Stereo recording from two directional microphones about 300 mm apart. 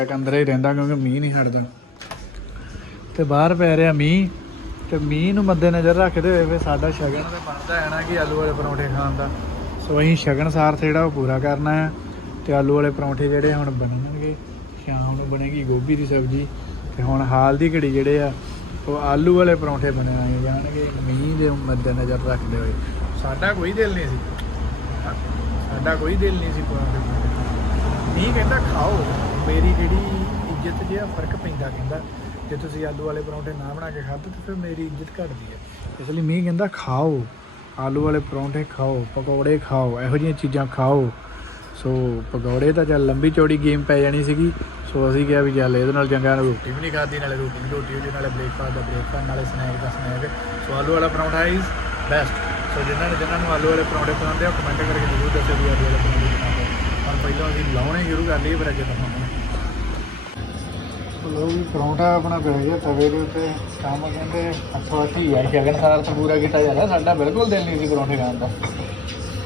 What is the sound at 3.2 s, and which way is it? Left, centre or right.
Speech, centre.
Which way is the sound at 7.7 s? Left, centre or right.
Centre.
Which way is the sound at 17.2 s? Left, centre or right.
Centre.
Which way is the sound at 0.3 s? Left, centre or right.
Centre.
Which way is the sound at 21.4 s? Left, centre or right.
Left.